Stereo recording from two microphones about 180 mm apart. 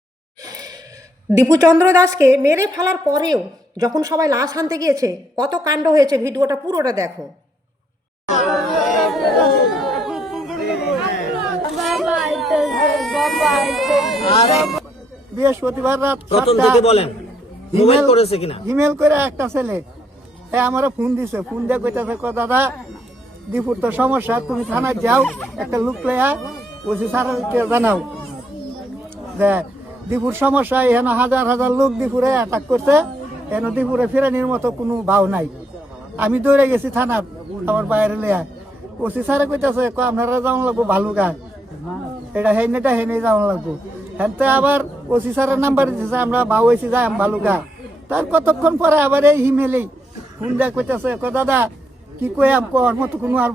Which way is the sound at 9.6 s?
Centre (ahead or behind).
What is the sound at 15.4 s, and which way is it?
Speech, 10° right (ahead or behind).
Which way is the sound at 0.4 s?
20° right (ahead or behind).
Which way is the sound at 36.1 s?
10° right (ahead or behind).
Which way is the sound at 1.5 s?
20° right (ahead or behind).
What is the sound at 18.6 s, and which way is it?
Speech, 15° right (ahead or behind).